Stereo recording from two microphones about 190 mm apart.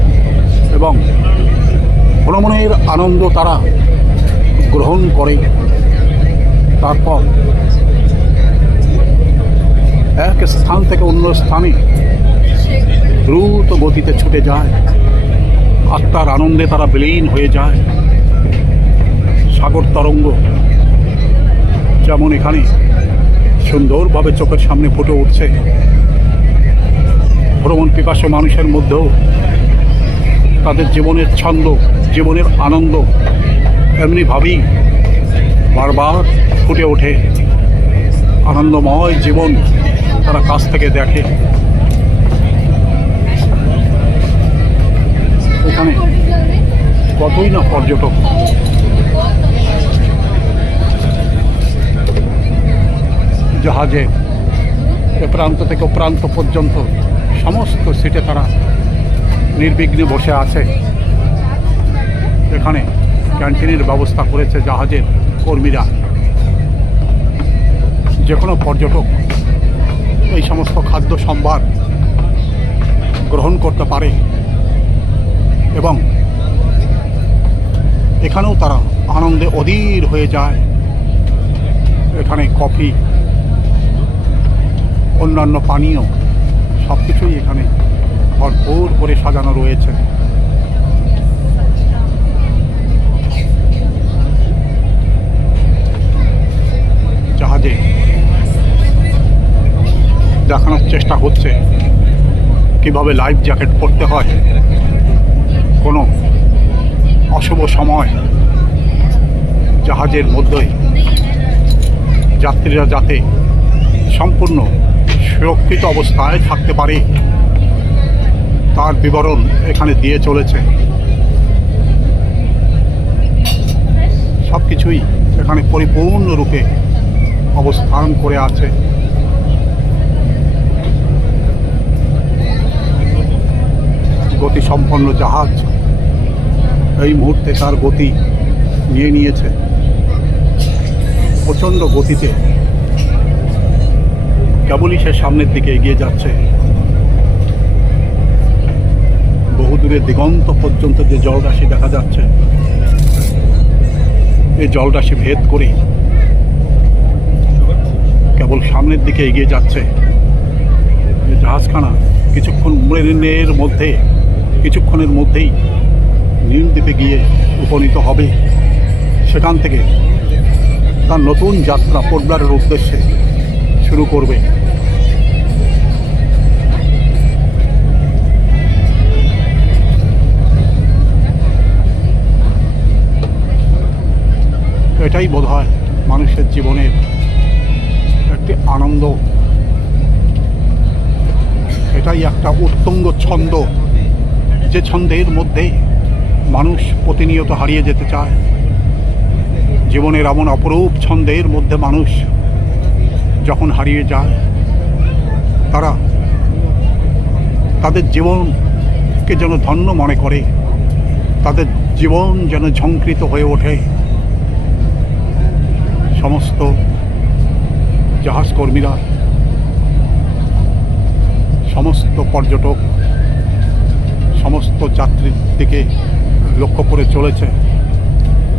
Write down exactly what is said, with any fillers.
এবং ভ্রমণের আনন্দ তারা গ্রহণ করে। তারপর এক স্থান থেকে অন্য স্থানে দ্রুত গতিতে ছুটে যায়, আত্মার আনন্দে তারা বিলীন হয়ে যায়। সাগর তরঙ্গ যেমন এখানে সুন্দরভাবে চোখের সামনে ফুটে উঠছে, ভ্রমণ পিপাসু মানুষের মধ্যেও তাদের জীবনের ছন্দ, জীবনের আনন্দ এমনিভাবেই বারবার ফুটে ওঠে। আনন্দময় জীবন তারা কাছ থেকে দেখে। এখানে কতই না পর্যটক, জাহাজে এ প্রান্ত থেকে প্রান্ত পর্যন্ত সমস্ত সিটে তারা নির্বিঘ্নে বসে আছে। এখানে ক্যান্টিনের ব্যবস্থা করেছে জাহাজের কর্মীরা। যে কোনো পর্যটক এই সমস্ত খাদ্য সম্ভার গ্রহণ করতে পারে এবং এখানেও তারা আনন্দে অধীর হয়ে যায়। এখানে কফি, অন্যান্য পানীয় সব কিছুই এখানে ভরপুর করে সাজানো রয়েছে। জাহাজে দেখানোর চেষ্টা হচ্ছে কিভাবে লাইফ জ্যাকেট পরতে হয় কোনো অশুভ সময় জাহাজের মধ্যে যাত্রীরা যাতে সম্পূর্ণ সুরক্ষিত অবস্থায় থাকতে পারে তার বিবরণ এখানে দিয়ে চলেছে। সব কিছুই এখানে পরিপূর্ণরূপে অবস্থান করে আছে। গতিসম্পন্ন জাহাজ এই মুহূর্তে তার গতি নিয়ে নিয়েছে। প্রচণ্ড গতিতে কেবলই সে সামনের দিকে এগিয়ে যাচ্ছে। বহুদূরে দিগন্ত পর্যন্ত যে জলরাশি দেখা যাচ্ছে, এই জলরাশি ভেদ করে কেবল সামনের দিকে এগিয়ে যাচ্ছে। এই জাহাজখানা কিছুক্ষণের মধ্যে কিছুক্ষণের মধ্যেই নীলদ্বীপে গিয়ে উপনীত হবে। সেখান থেকে তার নতুন যাত্রা পোর্টব্লেয়ারের উদ্দেশ্যে শুরু করবে। এটাই বোধহয় মানুষের জীবনের একটি আনন্দ, এটাই একটা উত্তুঙ্গ ছন্দ, যে ছন্দের মধ্যে মানুষ প্রতিনিয়ত হারিয়ে যেতে চায়। জীবনের এমন অপরূপ ছন্দের মধ্যে মানুষ যখন হারিয়ে যায়, তারা তাদের জীবনকে যেন ধন্য মনে করে, তাদের জীবন যেন ঝঙ্কৃত হয়ে ওঠে। সমস্ত জাহাজ কর্মীরা, সমস্ত পর্যটক, সমস্ত যাত্রীর দিকে লক্ষ্য করে চলেছে।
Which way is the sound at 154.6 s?
Centre (ahead or behind).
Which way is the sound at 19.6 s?
10° right (ahead or behind).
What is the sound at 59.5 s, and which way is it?
Speech, 5° left (ahead or behind).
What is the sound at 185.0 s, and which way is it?
Speech, centre (ahead or behind).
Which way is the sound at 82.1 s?
10° right (ahead or behind).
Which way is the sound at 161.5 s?
10° right (ahead or behind).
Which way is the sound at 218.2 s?
5° right (ahead or behind).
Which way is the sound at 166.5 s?
15° right (ahead or behind).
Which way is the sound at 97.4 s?
Centre (ahead or behind).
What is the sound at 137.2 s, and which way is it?
Speech, 15° right (ahead or behind).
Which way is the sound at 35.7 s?
5° left (ahead or behind).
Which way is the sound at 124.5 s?
5° right (ahead or behind).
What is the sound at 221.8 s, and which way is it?
Speech, 5° right (ahead or behind).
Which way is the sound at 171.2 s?
15° right (ahead or behind).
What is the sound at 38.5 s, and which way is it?
Speech, 10° right (ahead or behind).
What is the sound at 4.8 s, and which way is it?
Speech, 20° right (ahead or behind).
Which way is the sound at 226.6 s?
5° right (ahead or behind).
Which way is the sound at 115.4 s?
Centre (ahead or behind).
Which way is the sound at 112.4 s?
Centre (ahead or behind).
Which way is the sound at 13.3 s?
15° right (ahead or behind).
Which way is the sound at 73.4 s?
10° right (ahead or behind).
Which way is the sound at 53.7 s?
5° left (ahead or behind).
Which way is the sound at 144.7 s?
10° right (ahead or behind).